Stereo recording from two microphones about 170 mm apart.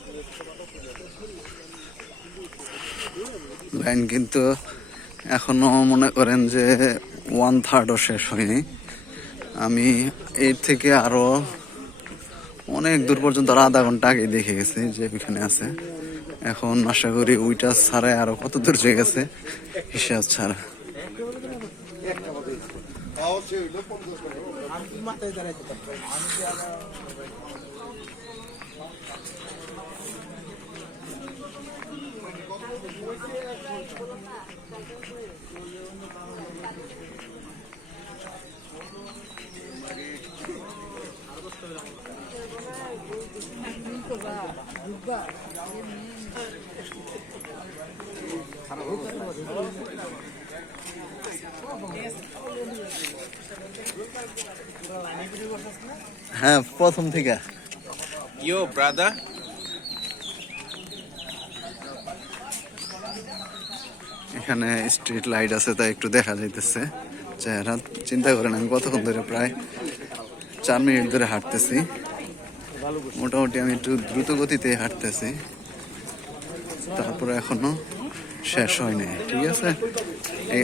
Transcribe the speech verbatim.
Line কিন্তু এখনো মনে করেন যে ওয়ান থার্ডও শেষ হয়নি। আমি এর থেকে আরো অনেক দূর পর্যন্ত আধা ঘন্টা আগে দেখে গেছি যে ওইখানে আছে। এখন আশা করি ওইটা ছাড়াই আরো কত দূর যে গেছে হিসাব ছাড়া। হ্যাঁ, প্রথম থেকে ইয়ো ব্রাদার এখানে স্ট্রিট লাইট আছে তাই একটু দেখা যাইতেছে চেহারা। চিন্তা করেন আমি কতক্ষণ ধরে প্রায় চার মিনিট ধরে হাঁটতেছি। মোটামুটি আমি একটু দ্রুত গতিতে হাঁটতেছি, তারপরে এখনো শেষ হয়নি। ঠিক আছে।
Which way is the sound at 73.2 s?
Centre (ahead or behind).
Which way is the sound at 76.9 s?
5° left (ahead or behind).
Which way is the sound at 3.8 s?
Centre (ahead or behind).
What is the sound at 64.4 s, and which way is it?
Speech, 5° right (ahead or behind).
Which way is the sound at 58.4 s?
50° right (ahead or behind).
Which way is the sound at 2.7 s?
Centre (ahead or behind).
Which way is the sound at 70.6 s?
Centre (ahead or behind).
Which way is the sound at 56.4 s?
15° left (ahead or behind).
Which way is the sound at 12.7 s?
5° left (ahead or behind).